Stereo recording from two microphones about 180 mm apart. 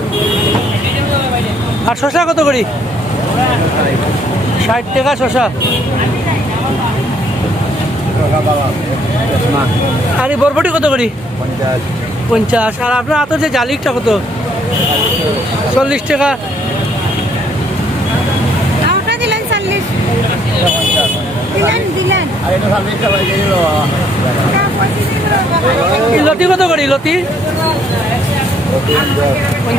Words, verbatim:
আর শশা কত করি? ষাট টাকা শশা। আর এই বরবটি কত করি? পঞ্চাশ। আর আপনার হাতের যে জালিকটা কত? চল্লিশ টাকা। লতি কত করি? লতি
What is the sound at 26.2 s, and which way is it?
Speech, 5° right (ahead or behind).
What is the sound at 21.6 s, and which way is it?
Speech, 90° right.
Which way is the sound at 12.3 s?
5° right (ahead or behind).